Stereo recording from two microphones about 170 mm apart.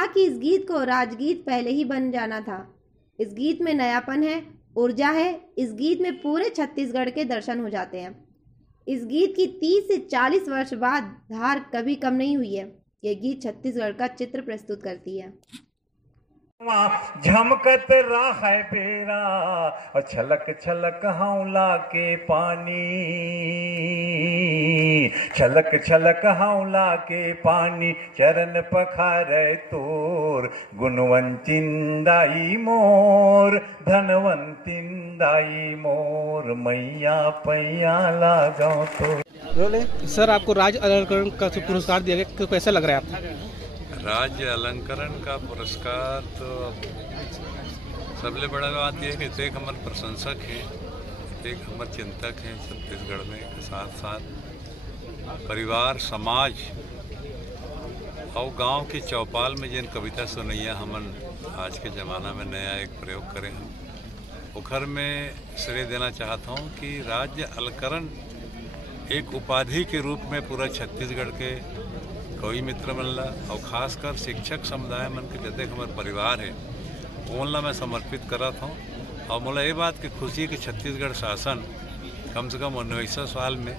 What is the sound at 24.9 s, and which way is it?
Mantra, 25° right (ahead or behind).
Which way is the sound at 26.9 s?
45° right (ahead or behind).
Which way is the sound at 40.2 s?
20° left (ahead or behind).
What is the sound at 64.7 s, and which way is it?
Speech, centre (ahead or behind).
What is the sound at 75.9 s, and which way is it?
Speech, centre (ahead or behind).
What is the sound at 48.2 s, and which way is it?
Speech, centre (ahead or behind).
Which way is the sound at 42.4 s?
20° left (ahead or behind).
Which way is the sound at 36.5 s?
25° right (ahead or behind).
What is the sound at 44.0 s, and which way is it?
Speech, centre (ahead or behind).